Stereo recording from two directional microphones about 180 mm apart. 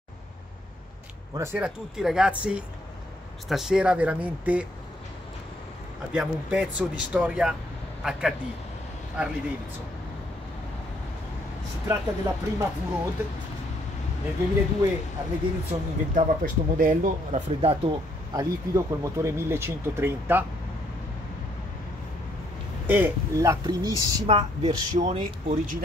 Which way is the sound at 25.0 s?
40° right (ahead or behind).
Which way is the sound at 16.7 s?
50° right (ahead or behind).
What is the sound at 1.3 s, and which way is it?
Speech, 15° right (ahead or behind).